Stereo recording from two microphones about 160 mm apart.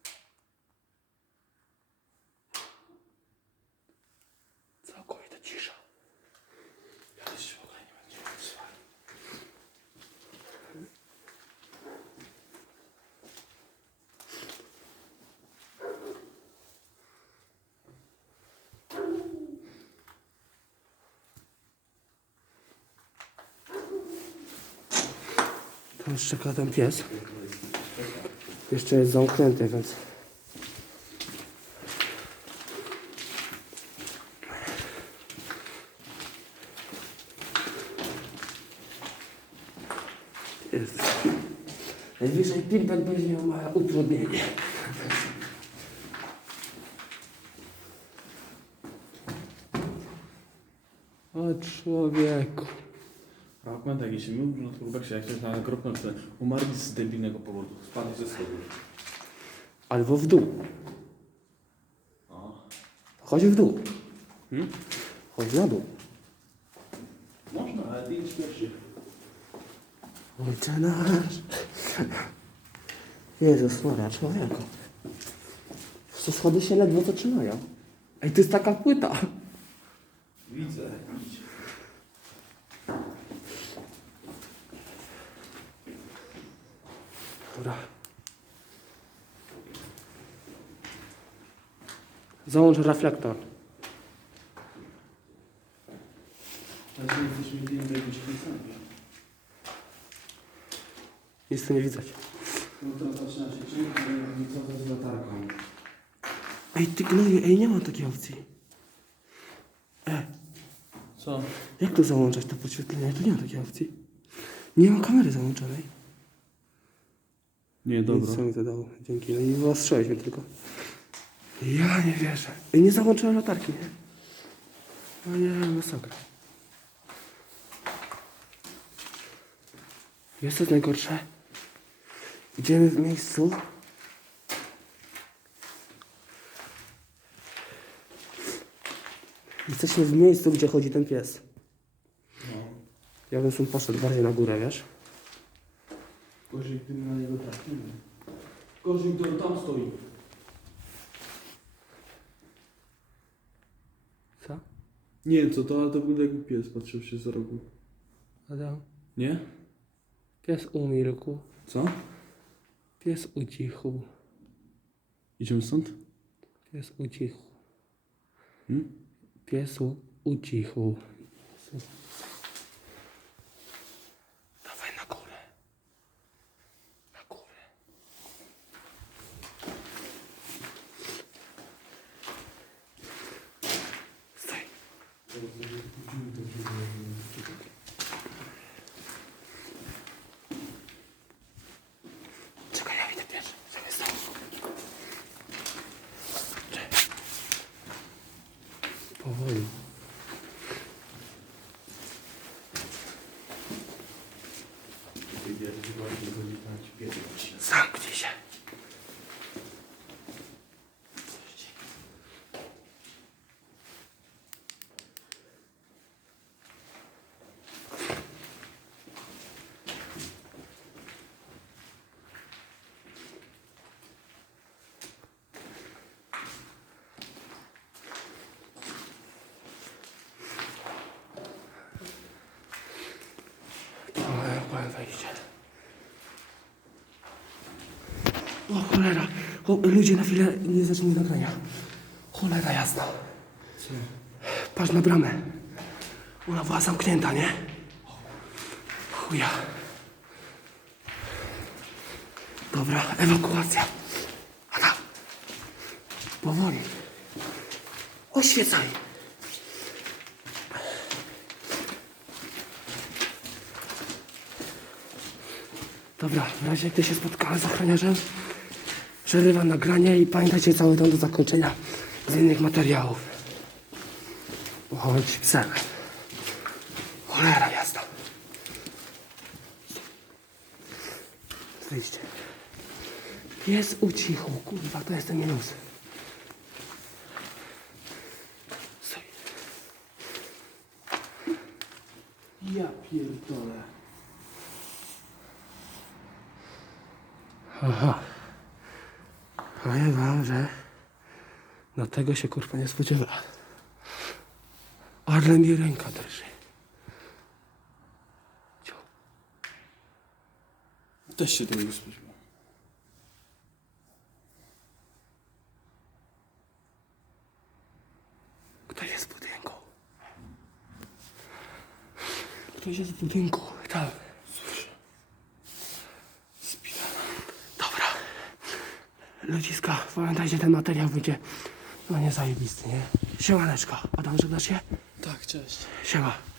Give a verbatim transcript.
Całkowita cisza. Ja się w ogóle nie będzie wysłał. Tam jeszcze czeka ten pies. Jeszcze jest zamknięty, więc... Jest. Najwyżej Pimpek będzie miał małe utrudnienie. O człowieku. A pamiętaj, jak jeśli mówił na turbeksie, jak ktoś na okropną cenę, umarli z debilnego powodu. Spadli ze schodów. Albo w dół. O. Chodź w dół. Hmm? Chodź na dół. Można, ale ty idź pierwszy. Ojcze nasz. Jezus Maria, człowieku. Te schody się ledwo co trzymają. Ej, to jest taka płyta. Widzę, idź. Dobra. Załącz reflektor. Nic tu nie widać. No to zaczyna się czynić, co to jest latarką. Ej, ty gnoju, ej, nie ma takiej opcji. E. Co? Jak to załączać, to podświetlenie? Tu nie ma takiej opcji. Nie ma kamery załączonej. Nie, dobra. Co mi to dało? Dzięki. No i wystrzelić mnie tylko. Ja nie wierzę. Ej, nie załączyłem latarki, nie? No nie, masakra. Jest to najgorsze. Idziemy w miejscu. Jesteśmy w miejscu, gdzie chodzi ten pies. No. Ja bym sobie poszedł bardziej na górę, wiesz? Gorzej, gdyby na niego trafimy. Gorzej, gdy on tam stoi. Co? Nie wiem co to, ale to wygląda jakby pies patrzył się za rogu. Adam? Nie? Pies umilkł. Co? Pies ucichł. Idziemy stąd? Pies ucichł. Hmm? Piesu ucichł. Jezu. Czekaj, ja idę pierwszy, żeby stał. Powoli. Zamknij się. Wejście. O cholera, o, ludzie na chwilę nie zaczęli nagrania. Cholera jasna. Co? Patrz na bramę. Ona była zamknięta, nie? Chuja. Dobra, ewakuacja. Ada. Powoli. Oświecaj. Dobra, w razie gdy się spotkałem z ochroniarzem, przerywam nagranie i pamiętajcie cały dom do zakończenia z innych materiałów. Chodź psem. Cholera jasna. Wyjście. Pies ucichł, kurwa, to jest ten minus. Stoi. Ja pierdolę. Aha. Powiem wam, że do tego się kurwa nie spodziewa. Ale mi ręka drży. Cio. Też się tego nie spodziewa. Ktoś jest w budynku. Ktoś jest w budynku. Tam. Ludziska, pamiętajcie, ten materiał wyjdzie, no nie zajebisty, nie? Siemaneczko, Adam, żegnasz się? Tak, cześć. Siema.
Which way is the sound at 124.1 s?
30° left (ahead or behind).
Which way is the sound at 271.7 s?
15° left (ahead or behind).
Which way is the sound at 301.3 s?
5° left (ahead or behind).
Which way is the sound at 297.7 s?
5° left (ahead or behind).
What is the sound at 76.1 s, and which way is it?
Speech, 30° left (ahead or behind).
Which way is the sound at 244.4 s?
5° left (ahead or behind).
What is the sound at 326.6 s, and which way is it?
Snort, 50° left (ahead or behind).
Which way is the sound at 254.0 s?
25° left (ahead or behind).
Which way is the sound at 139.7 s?
20° left (ahead or behind).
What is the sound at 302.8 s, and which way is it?
Speech, 35° left (ahead or behind).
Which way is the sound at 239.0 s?
10° right (ahead or behind).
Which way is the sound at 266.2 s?
10° left (ahead or behind).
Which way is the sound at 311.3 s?
40° left (ahead or behind).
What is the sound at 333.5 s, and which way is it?
Speech, 35° right (ahead or behind).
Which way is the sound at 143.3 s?
15° left (ahead or behind).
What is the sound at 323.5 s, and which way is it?
Speech, 25° left (ahead or behind).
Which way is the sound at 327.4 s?
Centre (ahead or behind).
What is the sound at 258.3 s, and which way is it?
A woman's voice, 20° left (ahead or behind).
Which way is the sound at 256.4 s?
20° left (ahead or behind).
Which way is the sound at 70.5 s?
20° left (ahead or behind).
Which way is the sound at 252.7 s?
10° left (ahead or behind).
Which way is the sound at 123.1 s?
10° left (ahead or behind).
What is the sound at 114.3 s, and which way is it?
Speech, 10° left (ahead or behind).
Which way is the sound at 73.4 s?
20° left (ahead or behind).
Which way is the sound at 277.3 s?
20° left (ahead or behind).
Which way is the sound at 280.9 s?
20° left (ahead or behind).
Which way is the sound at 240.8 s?
20° left (ahead or behind).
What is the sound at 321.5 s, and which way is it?
Snort, centre (ahead or behind).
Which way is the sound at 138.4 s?
15° left (ahead or behind).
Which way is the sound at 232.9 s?
Centre (ahead or behind).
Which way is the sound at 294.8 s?
45° left (ahead or behind).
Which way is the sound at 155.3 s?
60° right (ahead or behind).